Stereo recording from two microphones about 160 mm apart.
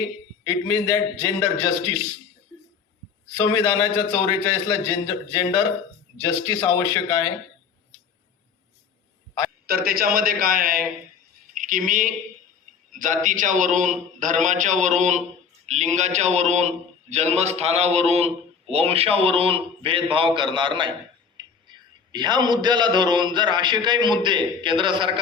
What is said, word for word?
It means that gender justice. संविधानाच्या चौवेचाळीसला gender gender justice आवश्यक आहे. तर त्याच्यामध्ये काय आहे की मी जातीच्या वरून, धर्माच्या वरून, लिंगाच्या वरून, जन्मस्थानावरून, वंशावरून भेदभाव करणार नाही. ह्या मुद्द्याला धरून जर असे काही मुद्दे केंद्र सरकार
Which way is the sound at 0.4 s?
15° left (ahead or behind).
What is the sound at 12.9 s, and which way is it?
A man's voice, 55° right (ahead or behind).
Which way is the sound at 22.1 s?
25° right (ahead or behind).